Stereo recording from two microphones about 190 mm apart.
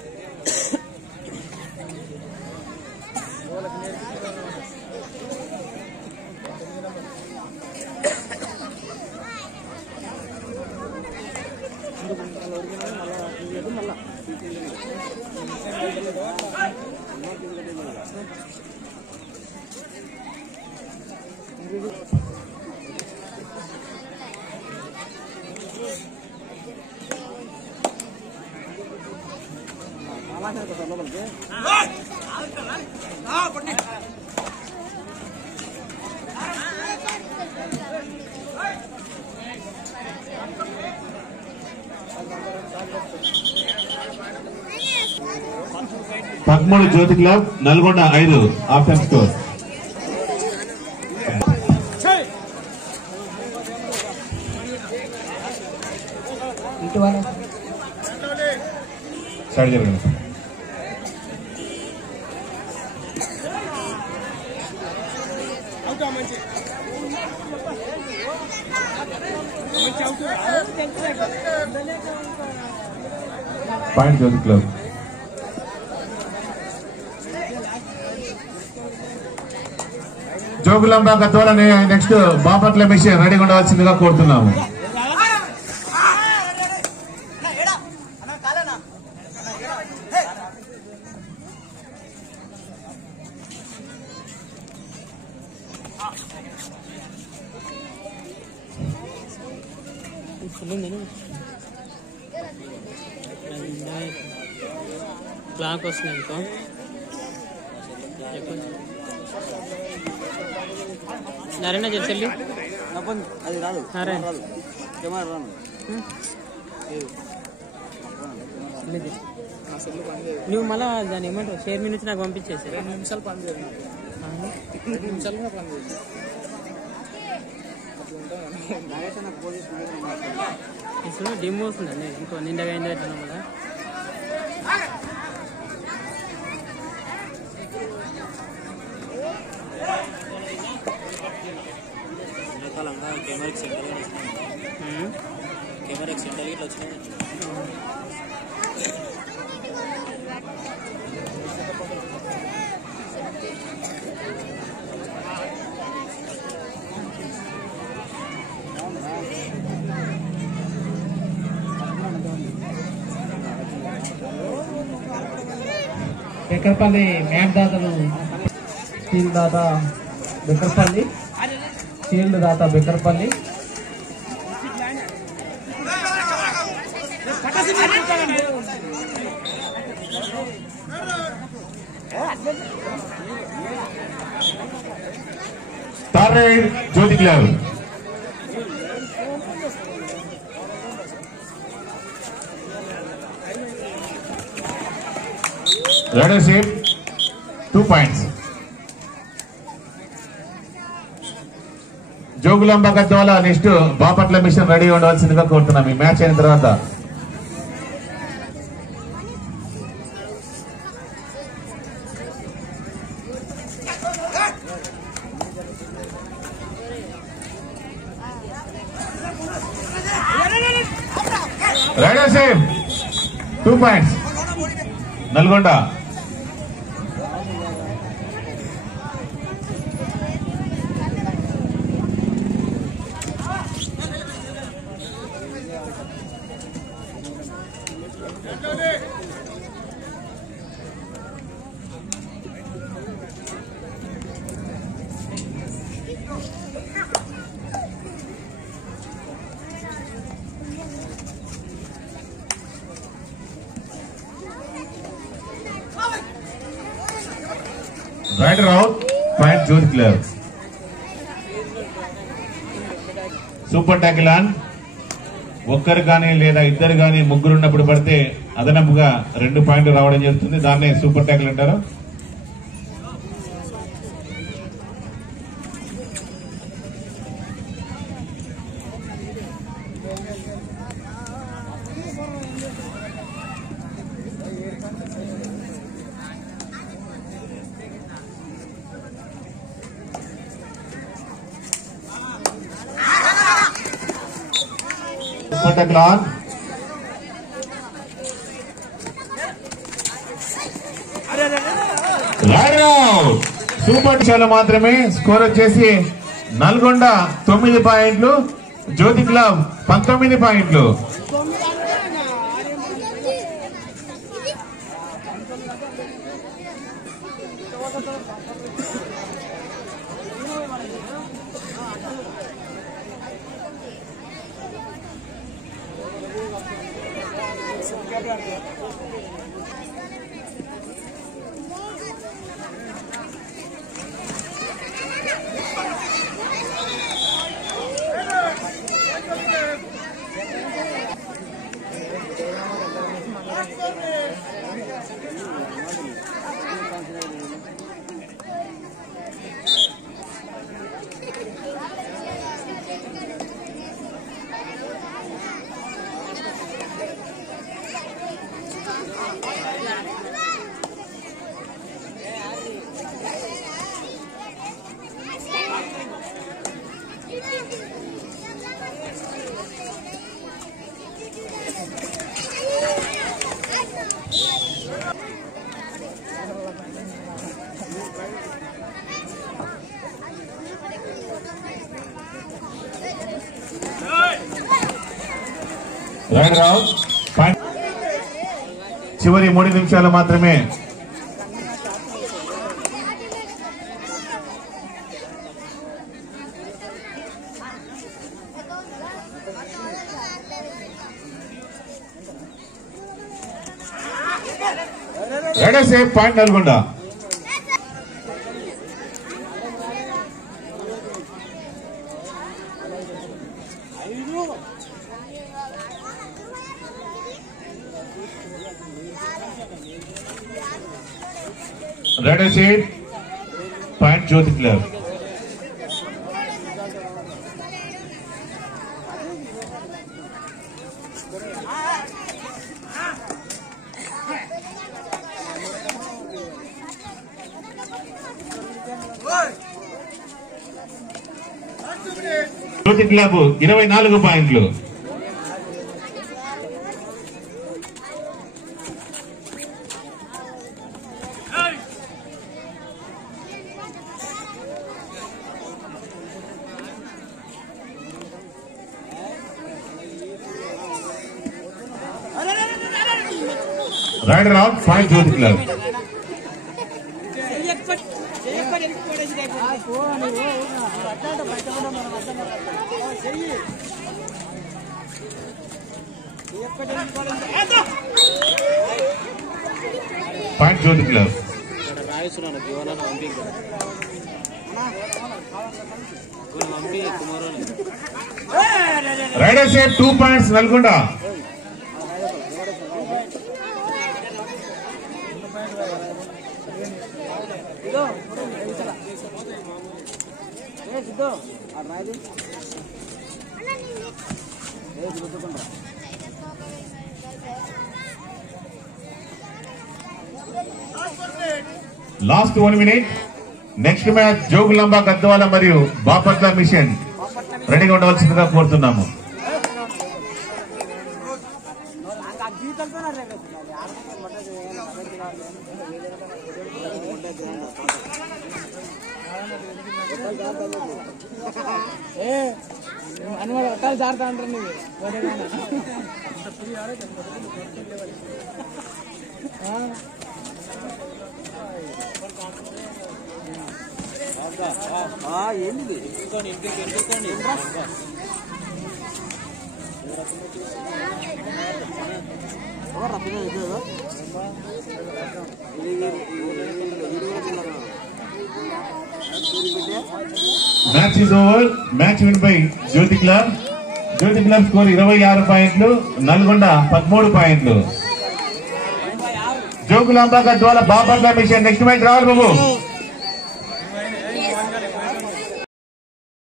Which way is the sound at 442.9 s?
40° left (ahead or behind).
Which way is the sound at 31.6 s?
Centre (ahead or behind).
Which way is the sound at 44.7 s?
60° right (ahead or behind).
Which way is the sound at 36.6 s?
5° left (ahead or behind).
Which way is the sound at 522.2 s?
15° right (ahead or behind).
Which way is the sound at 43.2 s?
20° right (ahead or behind).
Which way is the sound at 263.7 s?
40° left (ahead or behind).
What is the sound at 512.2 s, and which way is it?
A man's voice, 10° left (ahead or behind).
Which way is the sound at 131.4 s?
5° right (ahead or behind).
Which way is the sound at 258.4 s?
Centre (ahead or behind).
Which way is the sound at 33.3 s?
5° left (ahead or behind).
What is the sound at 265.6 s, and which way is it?
A man's voice, 45° left (ahead or behind).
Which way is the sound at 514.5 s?
10° right (ahead or behind).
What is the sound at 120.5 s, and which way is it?
Speech, 15° right (ahead or behind).